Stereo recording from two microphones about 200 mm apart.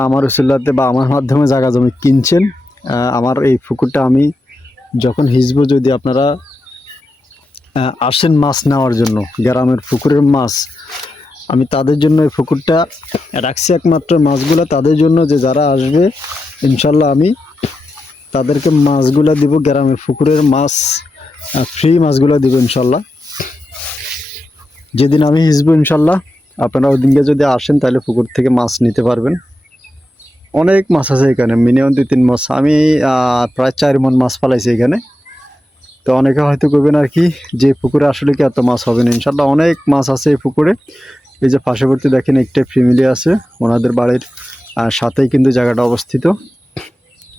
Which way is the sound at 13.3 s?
35° left (ahead or behind).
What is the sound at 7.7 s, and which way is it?
Speech, 30° left (ahead or behind).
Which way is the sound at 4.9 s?
30° left (ahead or behind).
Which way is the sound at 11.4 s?
30° left (ahead or behind).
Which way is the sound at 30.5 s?
5° right (ahead or behind).